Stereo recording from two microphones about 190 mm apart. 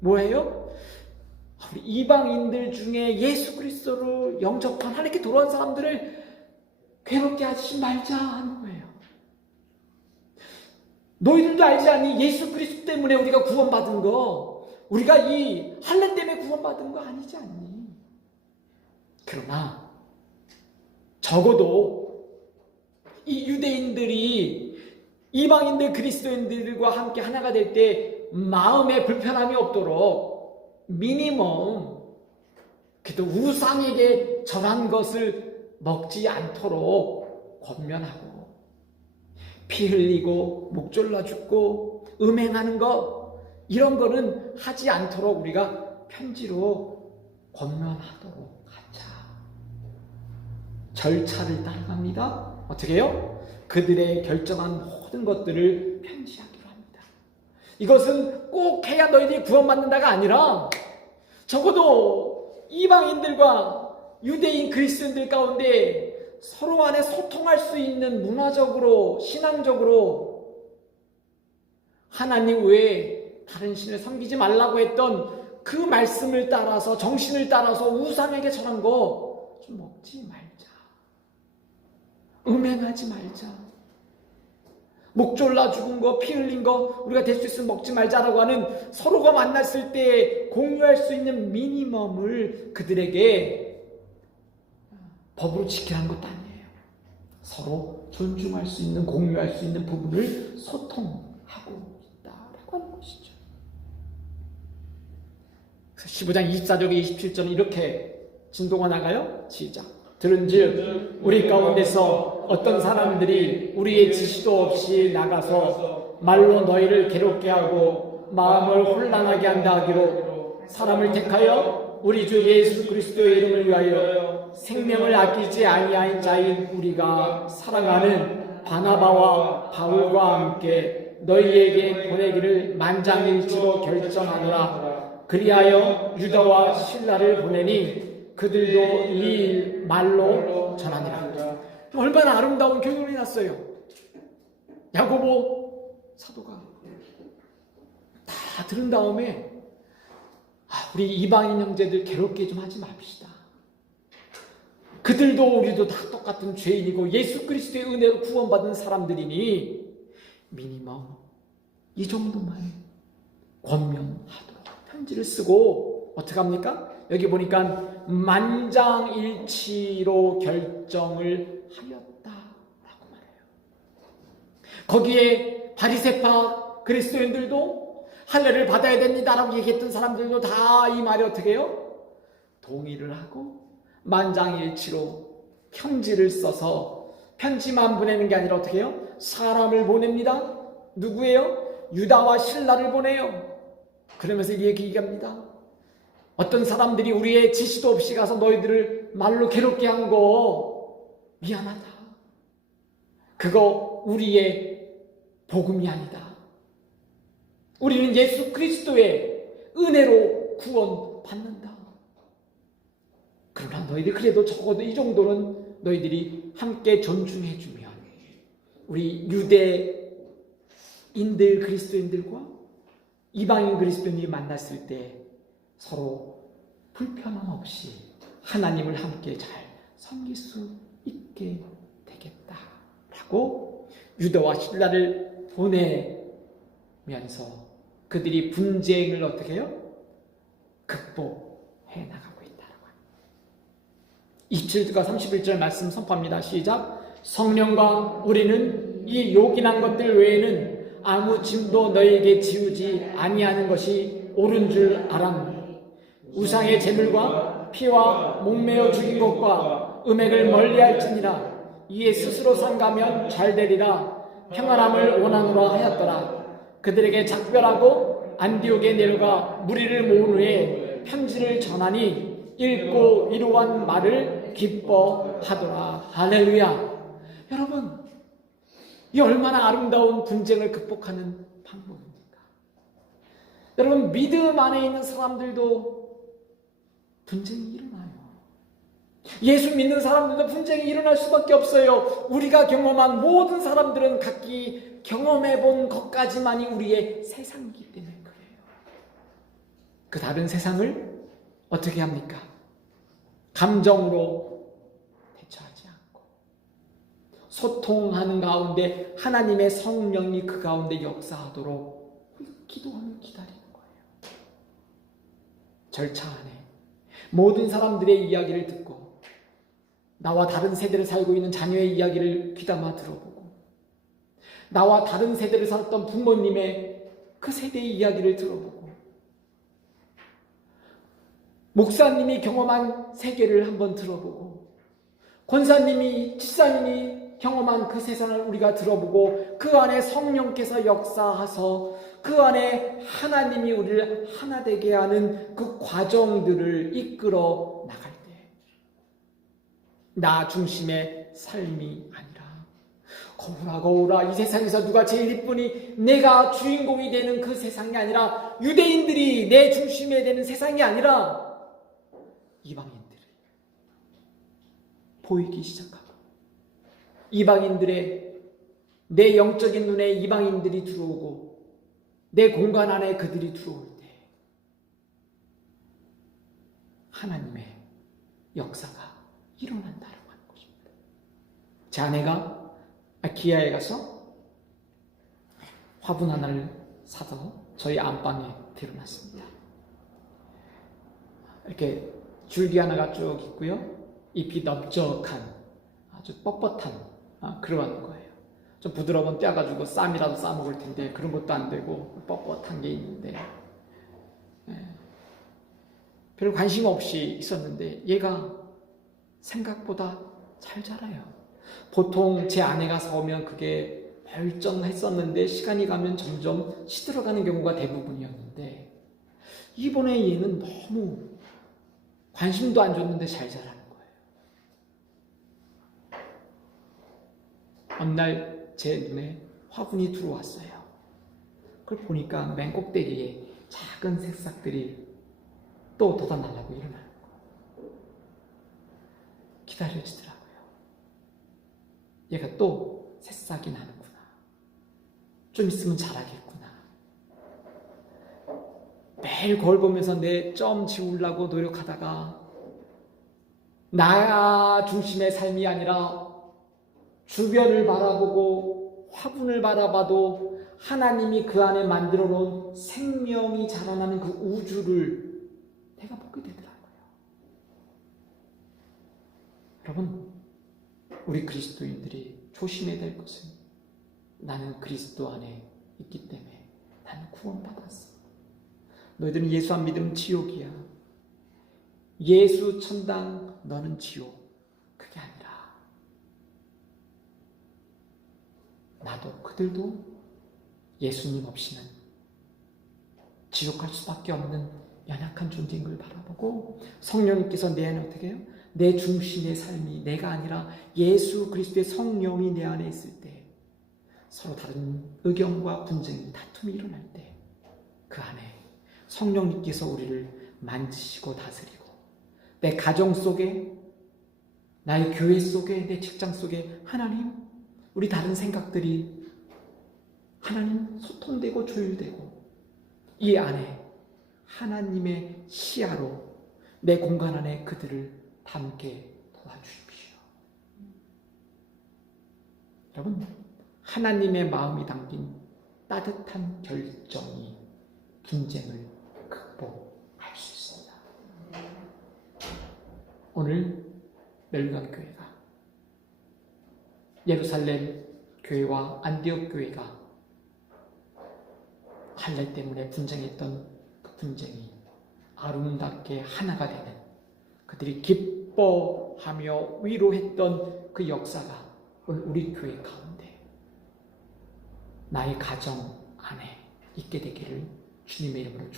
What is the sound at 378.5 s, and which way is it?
A woman's voice, 40° left (ahead or behind).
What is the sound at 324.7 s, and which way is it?
A man's voice, 40° left (ahead or behind).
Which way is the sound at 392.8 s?
40° left (ahead or behind).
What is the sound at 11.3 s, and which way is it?
A man's voice, 40° left (ahead or behind).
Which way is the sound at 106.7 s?
40° left (ahead or behind).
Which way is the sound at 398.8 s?
40° left (ahead or behind).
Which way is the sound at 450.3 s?
35° left (ahead or behind).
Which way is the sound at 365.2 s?
35° left (ahead or behind).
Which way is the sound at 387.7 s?
35° left (ahead or behind).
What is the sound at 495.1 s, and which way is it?
Speech, 35° left (ahead or behind).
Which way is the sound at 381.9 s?
35° left (ahead or behind).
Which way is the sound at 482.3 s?
35° left (ahead or behind).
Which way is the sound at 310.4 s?
35° left (ahead or behind).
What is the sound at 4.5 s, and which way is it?
A woman's voice, 90° left.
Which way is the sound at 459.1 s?
40° left (ahead or behind).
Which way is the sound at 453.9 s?
35° left (ahead or behind).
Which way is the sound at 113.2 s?
35° left (ahead or behind).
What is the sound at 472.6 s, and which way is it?
A woman's voice, 40° left (ahead or behind).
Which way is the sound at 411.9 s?
35° left (ahead or behind).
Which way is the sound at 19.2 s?
40° left (ahead or behind).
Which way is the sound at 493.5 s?
40° left (ahead or behind).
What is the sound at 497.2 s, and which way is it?
A woman's voice, 75° left (ahead or behind).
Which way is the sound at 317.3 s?
40° left (ahead or behind).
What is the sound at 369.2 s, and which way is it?
A woman's voice, 40° left (ahead or behind).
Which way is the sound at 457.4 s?
30° left (ahead or behind).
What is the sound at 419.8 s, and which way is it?
Speech, 40° left (ahead or behind).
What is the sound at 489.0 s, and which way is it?
Speech, 35° left (ahead or behind).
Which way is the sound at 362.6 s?
35° left (ahead or behind).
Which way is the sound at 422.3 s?
35° left (ahead or behind).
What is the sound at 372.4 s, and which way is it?
A woman's voice, 40° left (ahead or behind).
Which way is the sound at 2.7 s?
40° left (ahead or behind).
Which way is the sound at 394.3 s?
35° left (ahead or behind).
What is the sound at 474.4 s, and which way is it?
Speech, 35° left (ahead or behind).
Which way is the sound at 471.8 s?
50° left (ahead or behind).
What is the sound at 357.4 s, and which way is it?
A woman's voice, 40° left (ahead or behind).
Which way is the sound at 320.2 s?
35° left (ahead or behind).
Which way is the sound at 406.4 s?
40° left (ahead or behind).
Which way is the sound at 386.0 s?
35° left (ahead or behind).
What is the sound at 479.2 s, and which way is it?
Speech, 35° left (ahead or behind).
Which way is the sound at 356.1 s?
35° left (ahead or behind).